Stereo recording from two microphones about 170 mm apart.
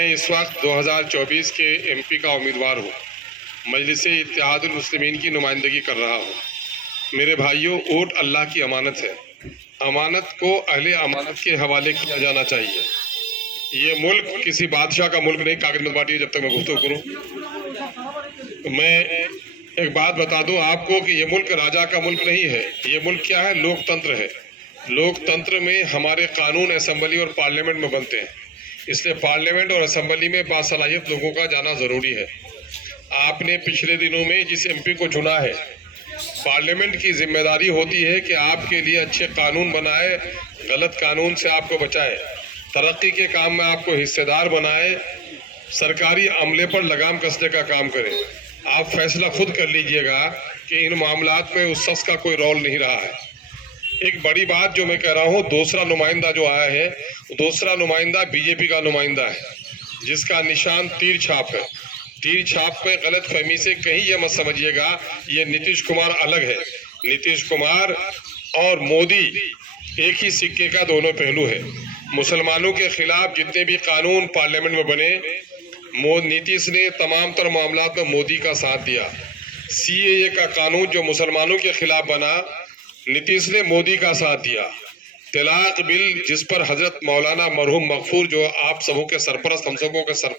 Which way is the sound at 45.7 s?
50° left (ahead or behind).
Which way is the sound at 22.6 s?
55° left (ahead or behind).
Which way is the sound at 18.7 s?
55° left (ahead or behind).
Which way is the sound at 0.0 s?
50° left (ahead or behind).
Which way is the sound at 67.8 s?
55° left (ahead or behind).